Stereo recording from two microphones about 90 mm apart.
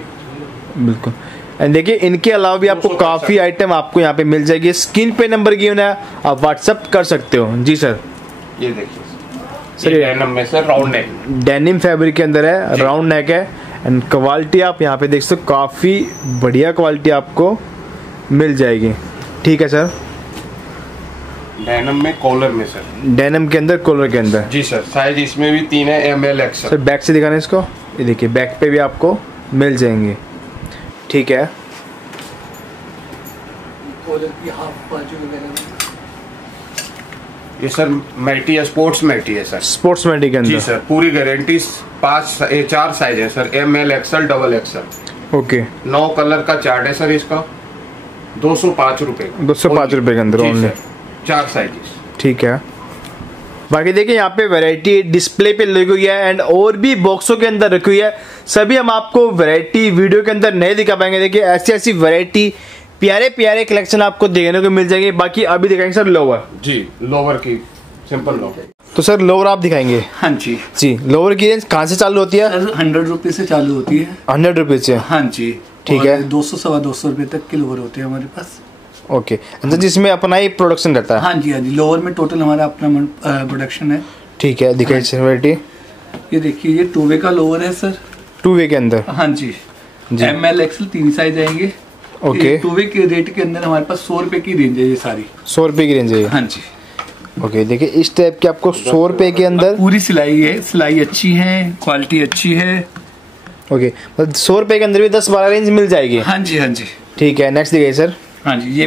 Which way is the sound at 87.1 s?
Centre (ahead or behind).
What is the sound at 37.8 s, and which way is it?
Speech, 20° right (ahead or behind).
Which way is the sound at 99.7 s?
15° left (ahead or behind).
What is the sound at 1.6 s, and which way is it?
A man's voice, 10° right (ahead or behind).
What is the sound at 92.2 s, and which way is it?
Speech, centre (ahead or behind).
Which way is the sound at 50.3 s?
15° right (ahead or behind).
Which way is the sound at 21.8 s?
5° right (ahead or behind).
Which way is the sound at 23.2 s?
Centre (ahead or behind).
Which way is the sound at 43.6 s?
20° right (ahead or behind).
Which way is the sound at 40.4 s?
25° right (ahead or behind).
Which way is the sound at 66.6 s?
65° right (ahead or behind).